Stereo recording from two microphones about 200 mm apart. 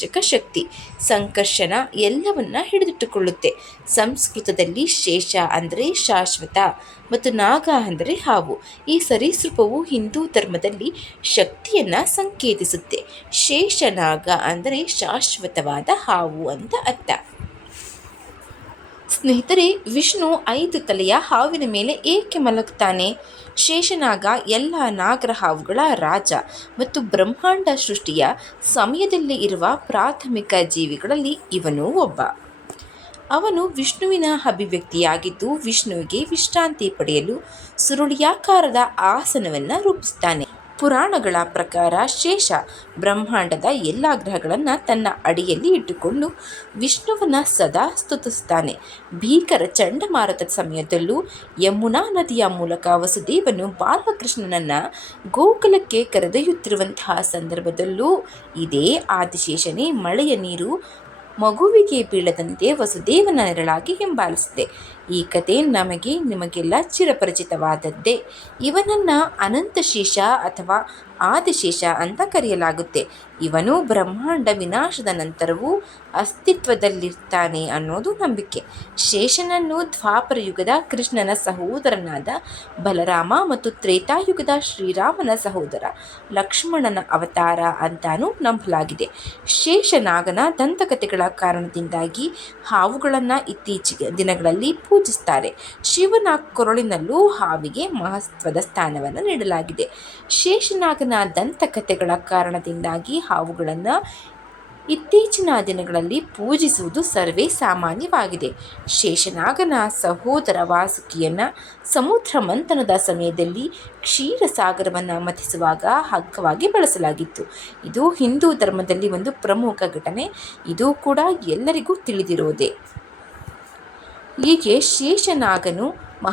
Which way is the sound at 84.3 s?
5° right (ahead or behind).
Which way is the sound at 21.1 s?
5° right (ahead or behind).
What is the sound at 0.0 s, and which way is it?
A woman's voice, centre (ahead or behind).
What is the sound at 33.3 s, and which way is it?
A woman's voice, 5° right (ahead or behind).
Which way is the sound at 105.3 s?
5° right (ahead or behind).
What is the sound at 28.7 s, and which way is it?
Speech, centre (ahead or behind).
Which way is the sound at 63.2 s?
10° right (ahead or behind).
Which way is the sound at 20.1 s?
10° right (ahead or behind).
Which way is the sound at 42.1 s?
Centre (ahead or behind).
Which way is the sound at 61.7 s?
10° right (ahead or behind).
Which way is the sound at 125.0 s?
10° right (ahead or behind).